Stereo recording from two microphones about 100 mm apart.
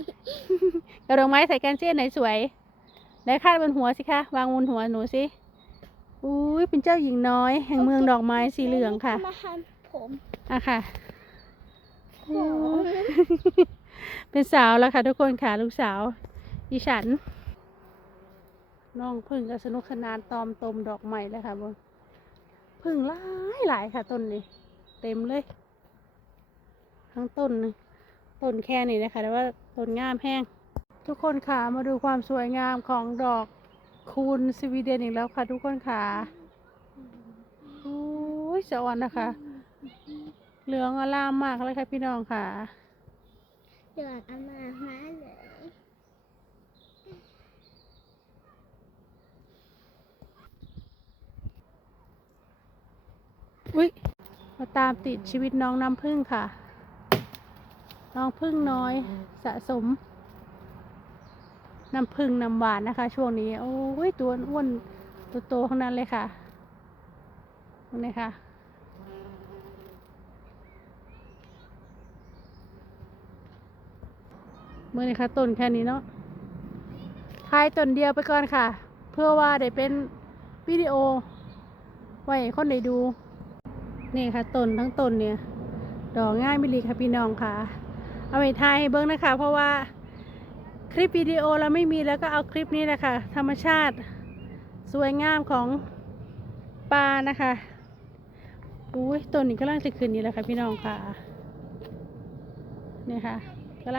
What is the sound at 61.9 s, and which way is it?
Speech, 15° left (ahead or behind).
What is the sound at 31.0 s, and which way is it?
Speech, 30° left (ahead or behind).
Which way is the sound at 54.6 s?
25° left (ahead or behind).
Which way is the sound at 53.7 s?
5° left (ahead or behind).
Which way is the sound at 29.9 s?
Centre (ahead or behind).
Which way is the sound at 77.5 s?
30° left (ahead or behind).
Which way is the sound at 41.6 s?
5° left (ahead or behind).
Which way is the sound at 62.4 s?
20° left (ahead or behind).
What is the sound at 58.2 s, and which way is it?
Speech, 35° left (ahead or behind).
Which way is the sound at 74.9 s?
15° left (ahead or behind).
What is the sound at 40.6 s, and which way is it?
Speech, centre (ahead or behind).